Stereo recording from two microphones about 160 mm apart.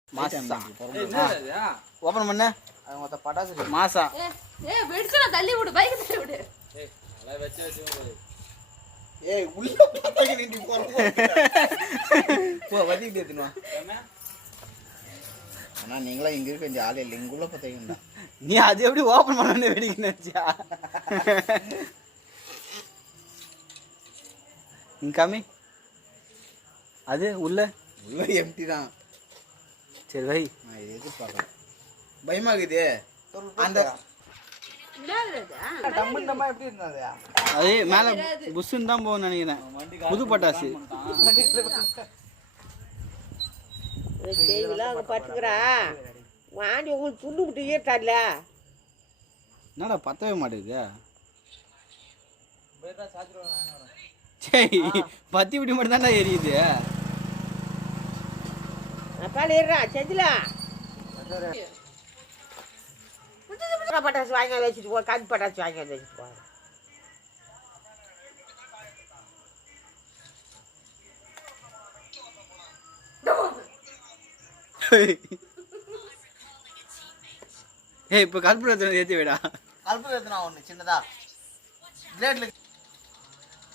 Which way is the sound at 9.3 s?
45° right (ahead or behind).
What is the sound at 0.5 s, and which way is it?
Speech, centre (ahead or behind).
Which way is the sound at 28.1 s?
55° right (ahead or behind).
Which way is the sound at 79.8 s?
10° right (ahead or behind).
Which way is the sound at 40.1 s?
40° right (ahead or behind).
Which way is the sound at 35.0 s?
Centre (ahead or behind).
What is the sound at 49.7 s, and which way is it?
Speech, 40° right (ahead or behind).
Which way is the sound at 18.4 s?
15° right (ahead or behind).